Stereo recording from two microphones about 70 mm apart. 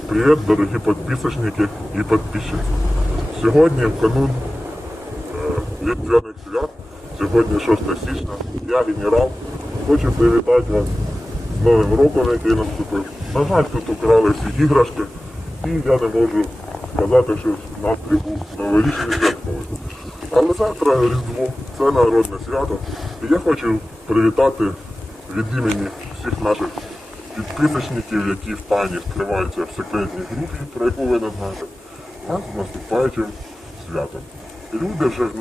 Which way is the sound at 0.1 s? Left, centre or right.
Centre.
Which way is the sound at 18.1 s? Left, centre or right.
Centre.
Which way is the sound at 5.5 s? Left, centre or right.
Centre.